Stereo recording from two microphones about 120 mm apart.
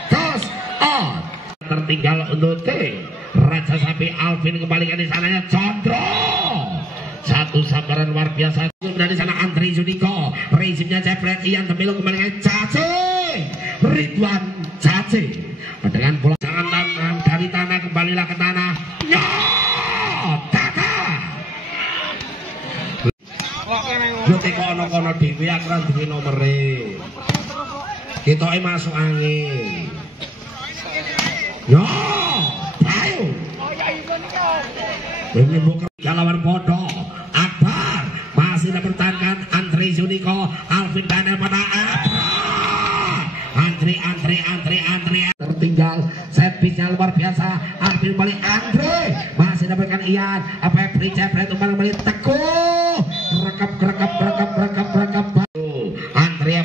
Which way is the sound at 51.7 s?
25° right (ahead or behind).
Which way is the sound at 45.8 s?
55° right (ahead or behind).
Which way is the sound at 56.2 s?
25° right (ahead or behind).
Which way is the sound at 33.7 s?
90° right.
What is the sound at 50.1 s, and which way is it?
A man's voice, 20° right (ahead or behind).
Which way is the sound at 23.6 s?
80° right.